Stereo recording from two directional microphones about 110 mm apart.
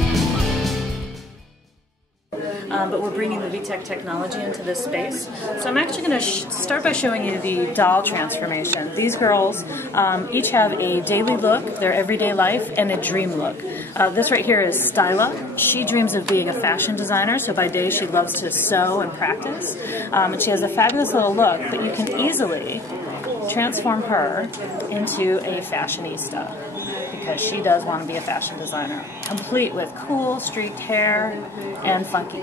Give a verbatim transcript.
Um, but we're bringing the V TEC technology into this space. So I'm actually going to sh start by showing you the doll transformation. These girls um, each have a daily look, their everyday life, and a dream look. Uh, this right here is Styla. She dreams of being a fashion designer, so by day she loves to sew and practice. Um, and she has a fabulous little look, but you can easily transform her into a fashionista, because she does want to be a fashion designer, complete with cool streaked hair and funky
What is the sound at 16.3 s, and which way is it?
A woman's voice, 25° left (ahead or behind).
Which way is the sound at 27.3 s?
20° left (ahead or behind).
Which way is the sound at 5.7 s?
5° left (ahead or behind).